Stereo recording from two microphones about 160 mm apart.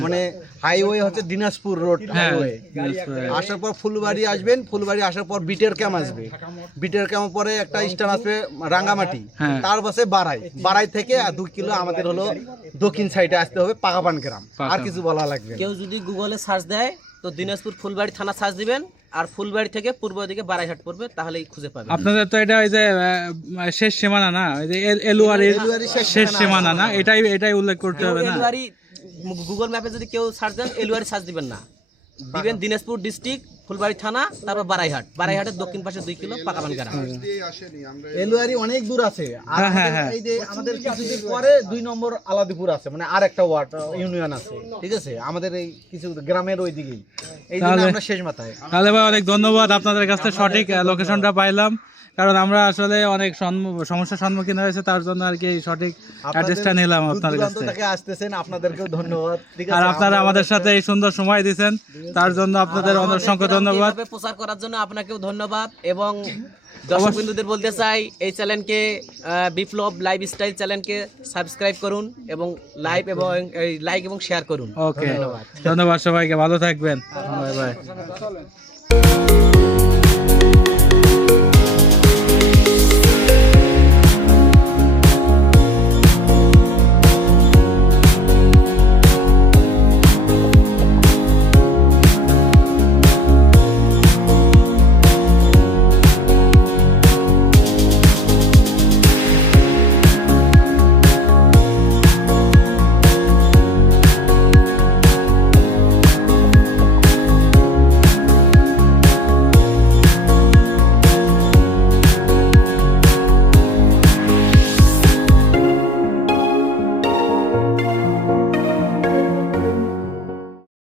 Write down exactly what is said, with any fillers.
মানে হাইওয়ে হচ্ছে Dinajpur road highway. আসার পর ফুলবাড়ি আসবেন, ফুলবাড়ি আসার পর বিটের ক্যাম্প আসবে, বিটের ক্যাম্প পরে একটা স্ট্যান্ড আসবে রাঙ্গামাটি, তার পাশে বারাই, বারাই থেকে দুই কিলো আমাদের হলো দক্ষিণ সাইডে আসতে হবে পাকাপান গ্রাম। আর কিছু বলা লাগবে? কেউ যদি গুগলে সার্চ দেয় তো দিনাজপুর ফুলবাড়ি থানা সার্চ দিবেন, আর ফুলবাড়ি থেকে পূর্ব দিকে বারাইহাট পড়বে, তাহলেই খুঁজে পাবেন। আপনাদের তো এটা ওই যে শেষ সীমানা না, ওই যে এলুয়ারির শেষ সীমানা না, এটাই এটাই উল্লেখ করতে হবে না। এলুয়ারি গুগল ম্যাপে যদি কেউ সার্চ দেন এলুয়ারি সার্চ দিবেন না, দিবেন দিনাজপুর ডিস্ট্রিক্ট ফুলবাড়ি থানা, তারপর বারাইহাট, বারাইহাটের দক্ষিণ পাশে দুই কিলো পাকাপান গ্রাম। এলুয়ারি অনেক দূর আছে, আর এই যে আমাদের কিছুদিন পরে দুই নম্বর আলাদিপুর আছে, মানে আর একটা ওয়ার্ড ইউনিয়ন আছে, ঠিক আছে, আমাদের এই কিছু গ্রামের ওই দিকেই। এই জন্য আমরা শেষ মাথায়। তাহলে ভাই অনেক ধন্যবাদ, আপনাদের কাছে সঠিক লোকেশনটা পাইলাম, কারণ আমরা আসলে অনেক সমস্যার সম্মুখীন হয়েছে, তার জন্য আর কি সঠিক অ্যাড্রেসটা নিলাম আপনাদের কাছ থেকে। আসতেছেন, আপনাদেরকেও ধন্যবাদ, আর আপনারা আমাদের সাথে এই সুন্দর সময় দিয়েছেন, তার জন্য আপনাদের অসংখ্য ধন্যবাদ। প্রচার করার জন্য আপনাকেও ধন্যবাদ, এবং দর্শক বিন্দুদের বলতে চাই এই চ্যানেলকে বিপ্লব লাইফস্টাইল চ্যানেলকে সাবস্ক্রাইব করুন এবং লাইভ এবং লাইক এবং শেয়ার করুন। ওকে, ধন্যবাদ ধন্যবাদ সবাইকে, ভালো থাকবেন, বাই বাই।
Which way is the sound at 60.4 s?
15° left (ahead or behind).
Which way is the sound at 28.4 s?
15° right (ahead or behind).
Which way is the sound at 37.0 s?
90° left.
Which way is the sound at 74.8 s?
15° left (ahead or behind).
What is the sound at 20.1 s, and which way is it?
A man's voice, centre (ahead or behind).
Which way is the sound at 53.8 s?
15° left (ahead or behind).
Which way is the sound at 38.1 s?
25° left (ahead or behind).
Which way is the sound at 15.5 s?
25° right (ahead or behind).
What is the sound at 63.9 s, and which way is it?
Speech, 10° right (ahead or behind).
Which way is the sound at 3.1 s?
Centre (ahead or behind).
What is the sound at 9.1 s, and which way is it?
Speech, centre (ahead or behind).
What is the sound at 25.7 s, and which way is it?
A man's voice, 20° left (ahead or behind).